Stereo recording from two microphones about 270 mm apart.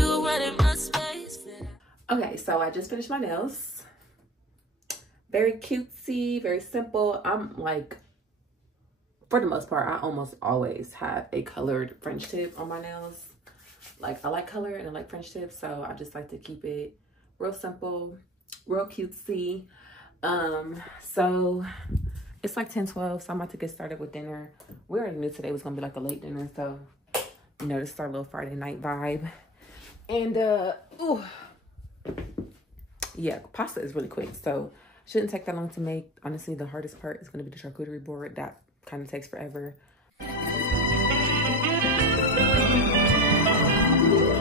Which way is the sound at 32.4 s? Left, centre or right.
Centre.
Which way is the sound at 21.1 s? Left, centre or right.
Centre.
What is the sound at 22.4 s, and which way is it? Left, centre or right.
Speech, centre.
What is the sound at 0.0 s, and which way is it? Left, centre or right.
Music, centre.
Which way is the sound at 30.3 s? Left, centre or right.
Centre.